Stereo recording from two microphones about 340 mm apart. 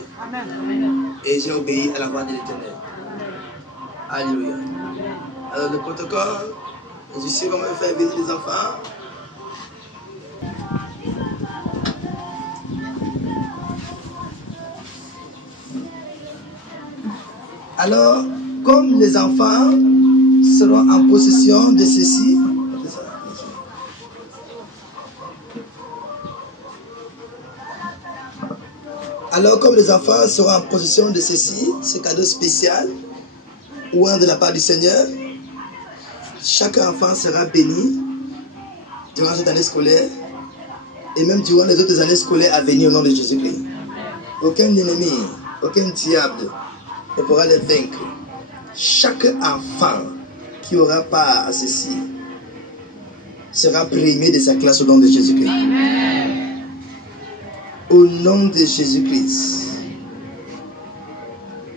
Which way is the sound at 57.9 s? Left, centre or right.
Left.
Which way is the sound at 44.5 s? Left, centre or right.
Centre.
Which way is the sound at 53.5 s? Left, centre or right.
Left.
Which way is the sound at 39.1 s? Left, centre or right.
Left.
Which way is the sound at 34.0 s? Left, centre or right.
Left.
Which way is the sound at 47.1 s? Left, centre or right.
Left.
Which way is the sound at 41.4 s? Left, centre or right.
Left.